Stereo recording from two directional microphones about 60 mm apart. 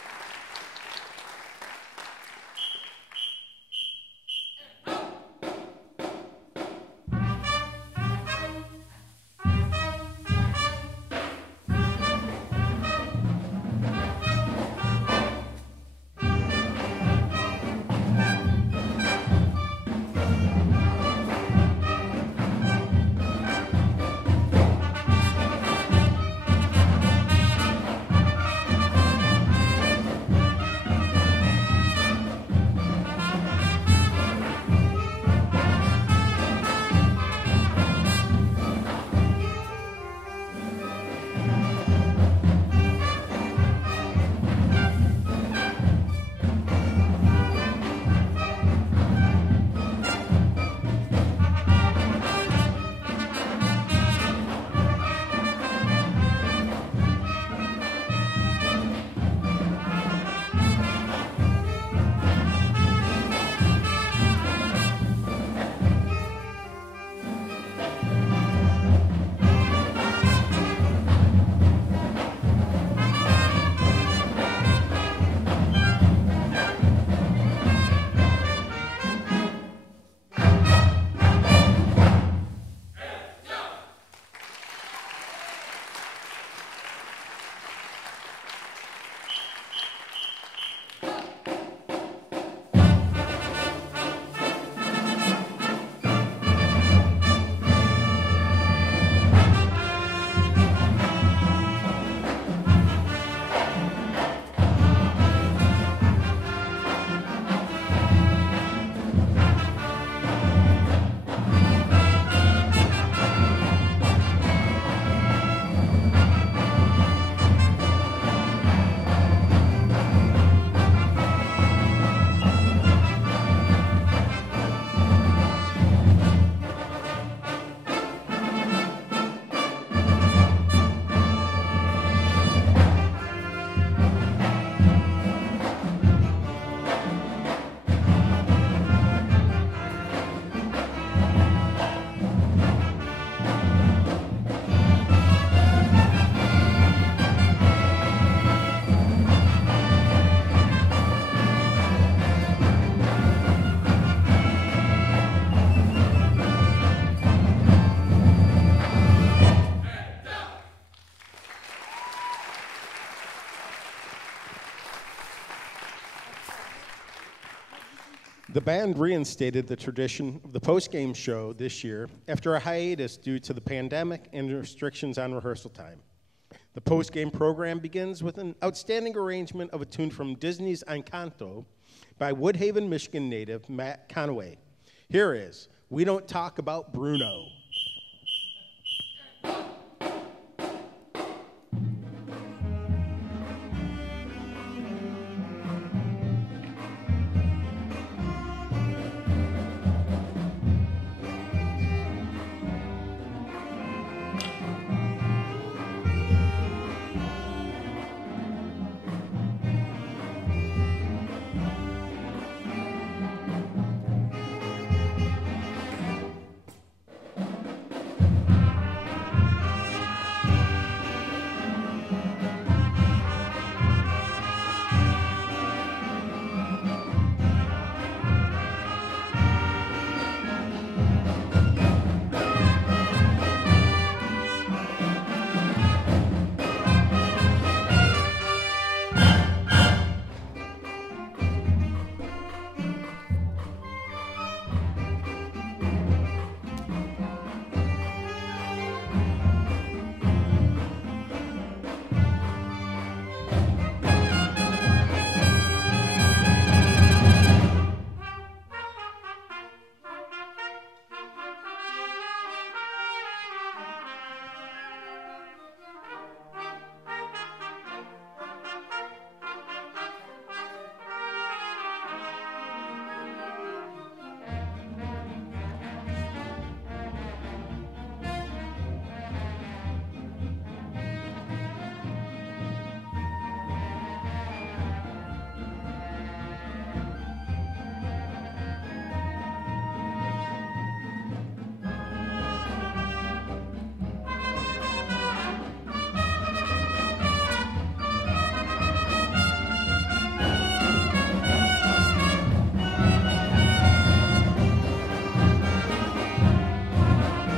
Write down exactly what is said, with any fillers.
The band reinstated the tradition of the post-game show this year after a hiatus due to the pandemic and restrictions on rehearsal time. The post-game program begins with an outstanding arrangement of a tune from Disney's Encanto by Woodhaven, Michigan native Matt Conaway. Here is We Don't Talk About Bruno.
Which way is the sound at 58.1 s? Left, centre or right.
Right.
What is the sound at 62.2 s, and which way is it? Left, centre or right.
Music, right.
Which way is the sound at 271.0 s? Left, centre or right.
Right.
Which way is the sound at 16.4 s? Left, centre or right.
Right.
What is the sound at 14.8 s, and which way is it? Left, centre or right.
Music, right.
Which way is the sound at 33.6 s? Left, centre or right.
Right.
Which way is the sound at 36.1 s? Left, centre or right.
Right.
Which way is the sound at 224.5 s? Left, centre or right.
Right.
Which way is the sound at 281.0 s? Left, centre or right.
Centre.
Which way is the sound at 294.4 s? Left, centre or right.
Right.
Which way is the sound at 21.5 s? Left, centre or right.
Right.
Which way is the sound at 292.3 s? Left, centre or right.
Right.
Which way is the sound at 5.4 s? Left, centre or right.
Right.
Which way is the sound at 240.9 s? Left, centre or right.
Centre.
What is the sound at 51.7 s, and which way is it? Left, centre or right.
Music, right.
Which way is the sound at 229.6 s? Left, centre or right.
Right.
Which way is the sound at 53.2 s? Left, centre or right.
Right.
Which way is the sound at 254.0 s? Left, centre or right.
Right.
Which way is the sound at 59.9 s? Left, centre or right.
Right.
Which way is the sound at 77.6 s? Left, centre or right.
Right.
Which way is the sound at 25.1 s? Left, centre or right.
Right.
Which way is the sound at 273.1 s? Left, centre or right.
Right.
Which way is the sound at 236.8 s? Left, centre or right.
Right.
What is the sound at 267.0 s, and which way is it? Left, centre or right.
Brass instrument, right.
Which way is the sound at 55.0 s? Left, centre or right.
Right.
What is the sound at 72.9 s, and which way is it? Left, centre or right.
Music, right.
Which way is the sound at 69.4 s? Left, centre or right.
Right.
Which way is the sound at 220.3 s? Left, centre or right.
Right.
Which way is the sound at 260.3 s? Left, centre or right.
Right.